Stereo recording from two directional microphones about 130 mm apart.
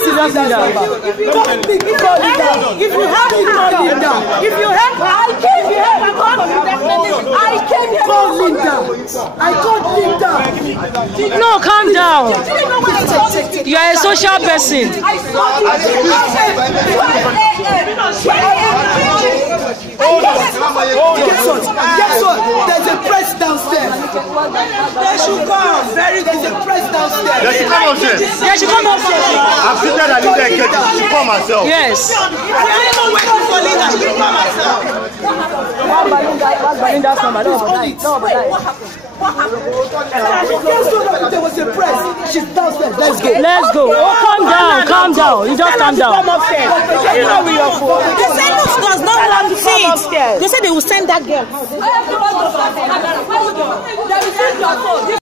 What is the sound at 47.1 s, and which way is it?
Speech, 10° left (ahead or behind).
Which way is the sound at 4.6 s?
15° left (ahead or behind).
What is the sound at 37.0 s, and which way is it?
Speech, 15° right (ahead or behind).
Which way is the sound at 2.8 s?
25° left (ahead or behind).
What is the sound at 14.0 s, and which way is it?
Speech, centre (ahead or behind).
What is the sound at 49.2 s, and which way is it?
Speech, 5° left (ahead or behind).